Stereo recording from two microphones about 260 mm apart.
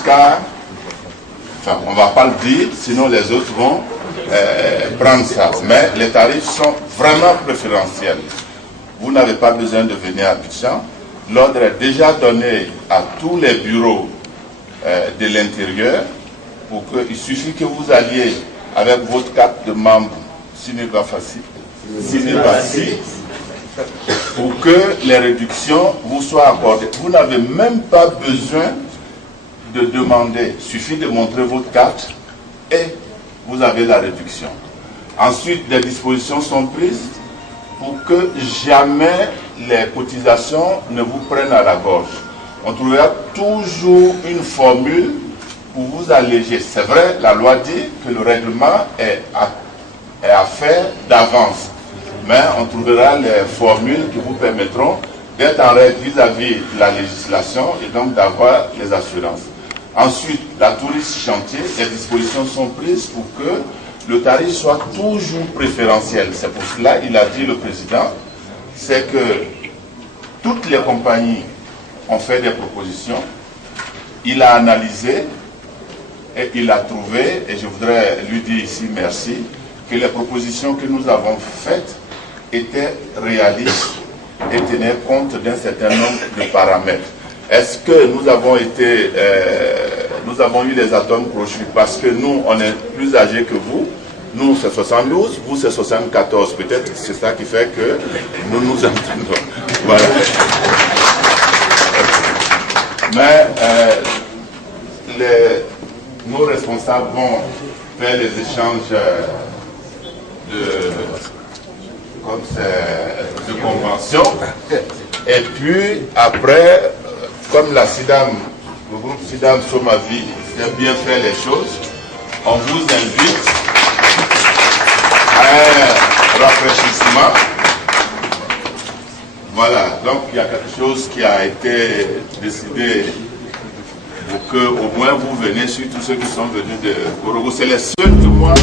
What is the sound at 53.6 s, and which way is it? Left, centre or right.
A man's voice, left.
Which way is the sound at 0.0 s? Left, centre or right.
Centre.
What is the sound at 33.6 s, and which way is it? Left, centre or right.
A man's voice, centre.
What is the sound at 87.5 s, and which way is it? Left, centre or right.
A man's voice, centre.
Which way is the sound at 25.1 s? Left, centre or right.
Centre.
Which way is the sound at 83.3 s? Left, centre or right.
Centre.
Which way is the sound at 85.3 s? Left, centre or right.
Centre.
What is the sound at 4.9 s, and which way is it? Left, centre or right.
A man's voice, centre.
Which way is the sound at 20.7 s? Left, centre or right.
Centre.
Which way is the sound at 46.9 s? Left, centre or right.
Centre.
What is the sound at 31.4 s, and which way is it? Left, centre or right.
A man's voice, centre.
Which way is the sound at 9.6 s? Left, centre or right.
Centre.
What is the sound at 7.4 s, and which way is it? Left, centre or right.
A man's voice, centre.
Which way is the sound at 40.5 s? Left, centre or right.
Centre.